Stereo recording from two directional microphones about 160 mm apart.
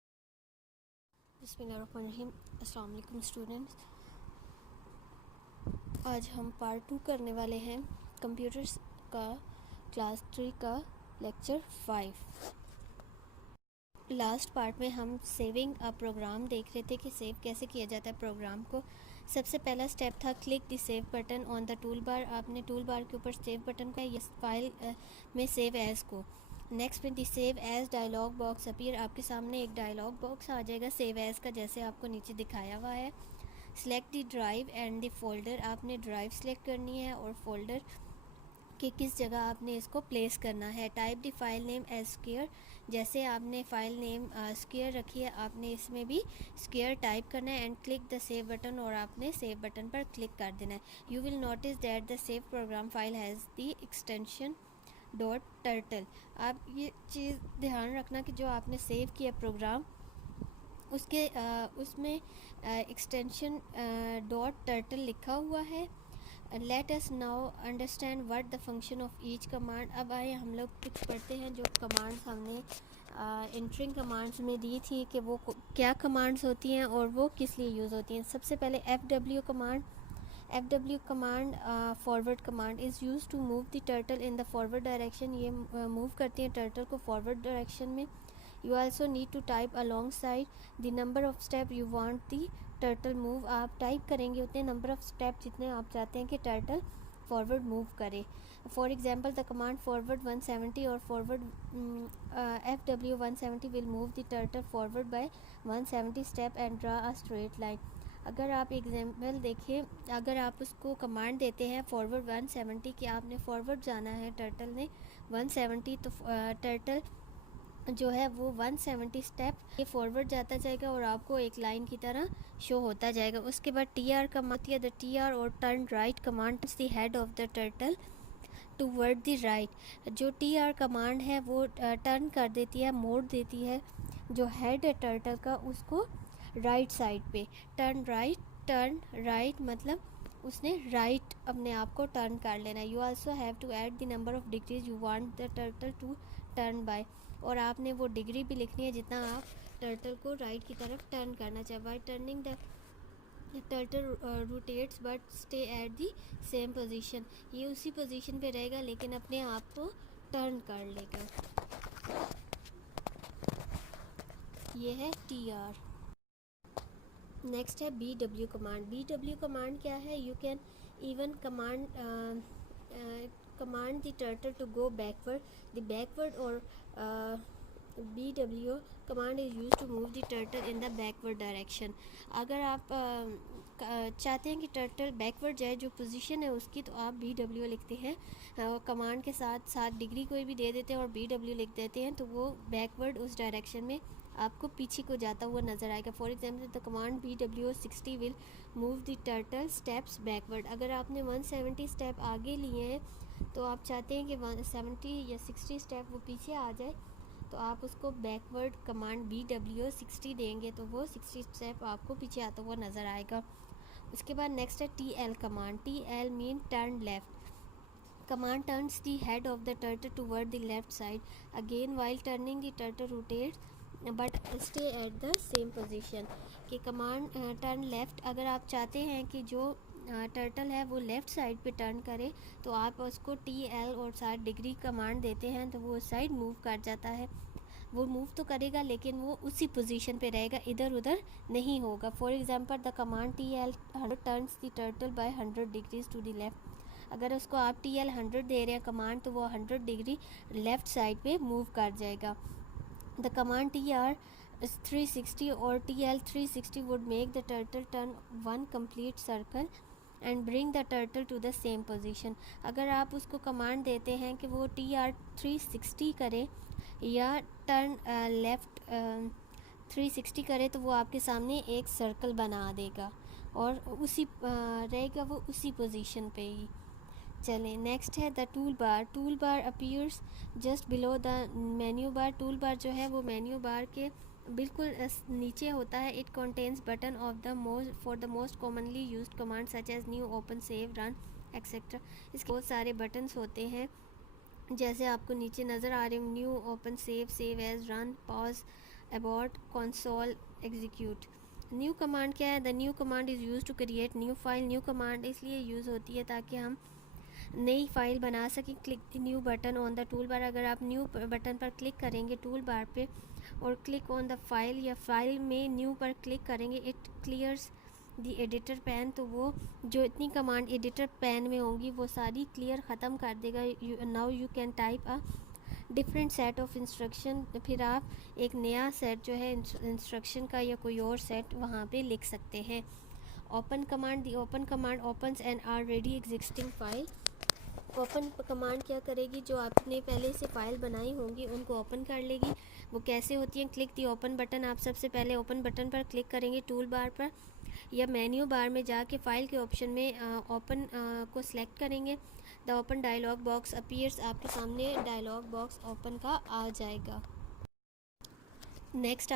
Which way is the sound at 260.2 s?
50° right (ahead or behind).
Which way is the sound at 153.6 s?
50° right (ahead or behind).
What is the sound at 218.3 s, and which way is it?
Speech, 40° right (ahead or behind).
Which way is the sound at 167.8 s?
35° right (ahead or behind).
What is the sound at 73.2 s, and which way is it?
A woman's voice, 25° right (ahead or behind).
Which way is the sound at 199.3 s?
45° right (ahead or behind).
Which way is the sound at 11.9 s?
40° right (ahead or behind).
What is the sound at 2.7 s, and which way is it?
A woman's voice, 35° right (ahead or behind).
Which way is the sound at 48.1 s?
55° right (ahead or behind).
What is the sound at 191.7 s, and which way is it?
A woman's voice, 40° right (ahead or behind).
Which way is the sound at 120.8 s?
70° right (ahead or behind).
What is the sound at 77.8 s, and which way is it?
A woman's voice, 35° right (ahead or behind).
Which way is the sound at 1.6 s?
25° right (ahead or behind).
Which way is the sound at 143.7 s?
50° right (ahead or behind).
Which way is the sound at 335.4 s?
55° right (ahead or behind).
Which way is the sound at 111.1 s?
50° right (ahead or behind).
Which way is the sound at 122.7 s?
50° right (ahead or behind).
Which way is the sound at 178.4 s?
40° right (ahead or behind).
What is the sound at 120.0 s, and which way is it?
A woman's voice, 50° right (ahead or behind).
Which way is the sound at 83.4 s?
35° right (ahead or behind).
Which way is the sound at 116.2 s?
70° right (ahead or behind).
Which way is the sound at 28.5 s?
45° right (ahead or behind).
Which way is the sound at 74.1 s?
30° right (ahead or behind).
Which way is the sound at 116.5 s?
50° right (ahead or behind).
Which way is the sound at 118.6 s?
45° right (ahead or behind).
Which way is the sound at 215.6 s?
40° right (ahead or behind).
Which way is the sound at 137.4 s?
55° right (ahead or behind).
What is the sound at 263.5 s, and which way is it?
A woman's voice, 50° right (ahead or behind).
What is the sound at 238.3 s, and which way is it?
Speech, 50° right (ahead or behind).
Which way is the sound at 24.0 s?
45° right (ahead or behind).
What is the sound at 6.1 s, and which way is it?
A woman's voice, 45° right (ahead or behind).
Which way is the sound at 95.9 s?
35° right (ahead or behind).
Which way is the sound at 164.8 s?
45° right (ahead or behind).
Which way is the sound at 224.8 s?
25° right (ahead or behind).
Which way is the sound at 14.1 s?
40° right (ahead or behind).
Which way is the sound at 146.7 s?
40° right (ahead or behind).